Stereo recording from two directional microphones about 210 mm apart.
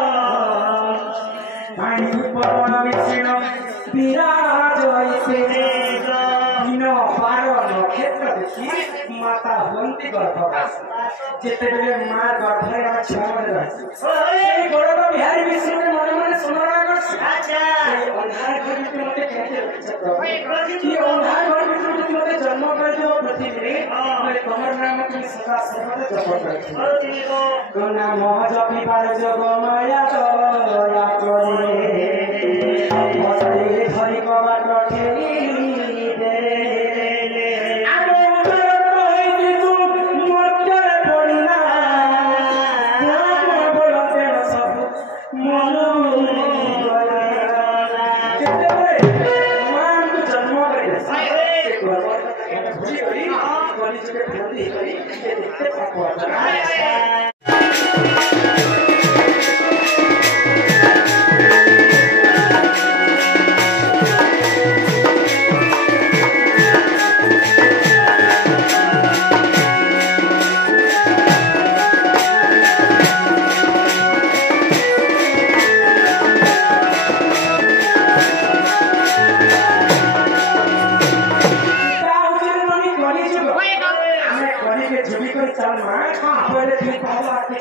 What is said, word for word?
पानी पवन विष्ण विराज ऐसे दिन बार नक्षत्र देखी माता हंती गर्भवास जिते माँ गर्भरे छाने रही बड़ बिहारी विष्णु के मन मन स्मरण अंधार घर मत अंधार घर मत जन्म कर पृथ्वी में कमर नाम तुम सदा सर्वदा जप कर नाम जपी पार जग माया दया करे हरि कबाट ठेली दे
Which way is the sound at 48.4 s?
15° right (ahead or behind).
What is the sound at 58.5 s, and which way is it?
Music, 55° left (ahead or behind).